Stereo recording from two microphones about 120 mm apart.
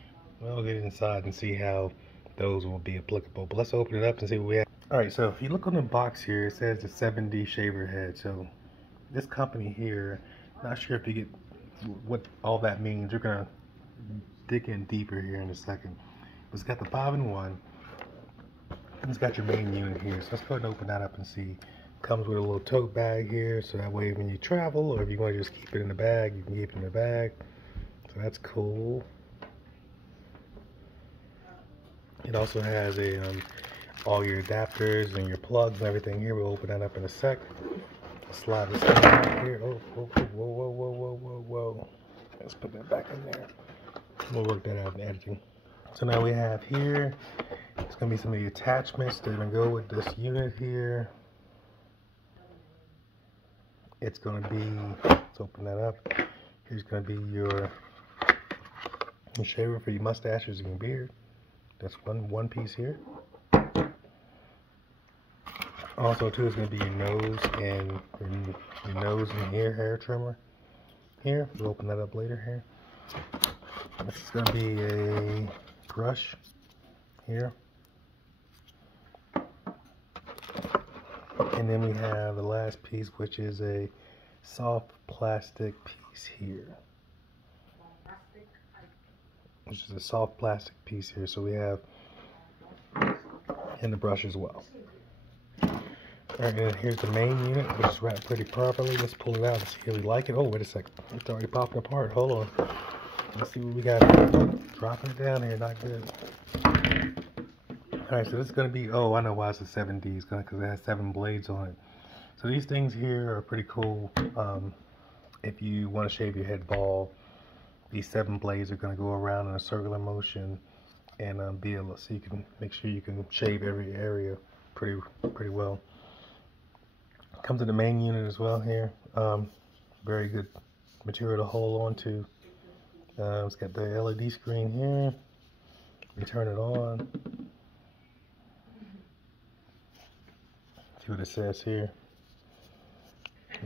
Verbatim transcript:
We'll get inside and see how those will be applicable. But let's open it up and see what we have. Alright, so if you look on the box here, it says the seven D shaver head. So this company here, not sure if you get what all that means. We're going to dig in deeper here in a second. It's got the five in one. And it's got your main unit here. So let's go ahead and open that up and see. Comes with a little tote bag here, so that way when you travel, or if you want to just keep it in the bag, you can keep it in the bag. So that's cool. It also has a um, all your adapters and your plugs and everything here. We'll open that up in a sec. Slide this out here. Oh, oh, oh, whoa, whoa, whoa, whoa, whoa, whoa. Let's put that back in there. We'll work that out in editing. So now we have here, it's going to be some of the attachments that are going to go with this unit here. It's going to be, let's open that up. Here's going to be your, your shaver for your mustaches and your beard. That's one one piece here. Also, too, is going to be your nose and your, your nose and ear hair trimmer. Here, we'll open that up later here. This is going to be a brush here. And then we have the last piece, which is a soft plastic piece here. Which is a soft plastic piece here. So we have, and the brush as well. Alright, and here's the main unit, which is wrapped pretty properly. Let's pull it out and see if we like it. Oh, wait a second. It's already popping apart. Hold on. Let's see what we got. Dropping it down here. Not good. Alright, so this is going to be, oh, I know why it's a seven D. It's going to, because it has seven blades on it. So these things here are pretty cool. Um, if you want to shave your head bald, these seven blades are going to go around in a circular motion and um, be able to, so you can make sure you can shave every area pretty pretty well. Comes to the main unit as well here. Um, very good material to hold on to. Uh, it's got the L E D screen here. We turn it on. See what it says here.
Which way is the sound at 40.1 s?
15° left (ahead or behind).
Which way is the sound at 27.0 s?
35° left (ahead or behind).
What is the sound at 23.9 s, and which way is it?
Speech, 35° left (ahead or behind).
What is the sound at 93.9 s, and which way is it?
Speech, 25° left (ahead or behind).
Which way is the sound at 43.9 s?
45° left (ahead or behind).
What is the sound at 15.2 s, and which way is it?
Speech, 25° left (ahead or behind).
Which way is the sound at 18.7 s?
30° left (ahead or behind).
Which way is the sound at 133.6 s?
15° left (ahead or behind).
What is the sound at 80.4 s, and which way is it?
Patter, 35° left (ahead or behind).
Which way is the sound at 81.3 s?
40° left (ahead or behind).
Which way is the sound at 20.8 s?
10° left (ahead or behind).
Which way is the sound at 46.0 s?
30° left (ahead or behind).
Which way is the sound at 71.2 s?
25° left (ahead or behind).